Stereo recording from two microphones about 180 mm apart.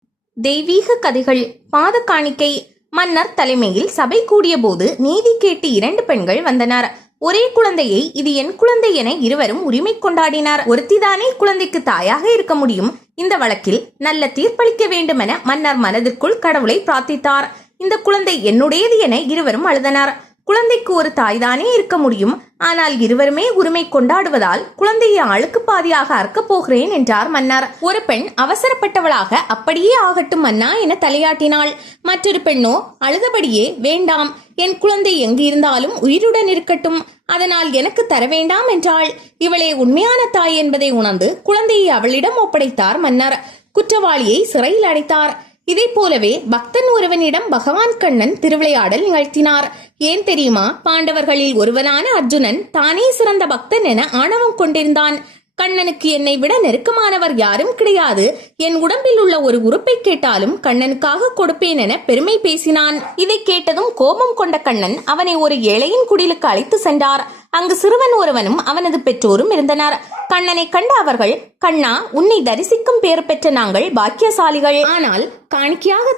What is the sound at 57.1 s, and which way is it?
A woman's voice, 30° right (ahead or behind).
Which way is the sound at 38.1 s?
30° right (ahead or behind).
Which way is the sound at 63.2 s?
10° right (ahead or behind).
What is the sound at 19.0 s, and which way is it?
A woman's voice, 10° left (ahead or behind).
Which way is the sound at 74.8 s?
40° right (ahead or behind).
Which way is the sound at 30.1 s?
20° right (ahead or behind).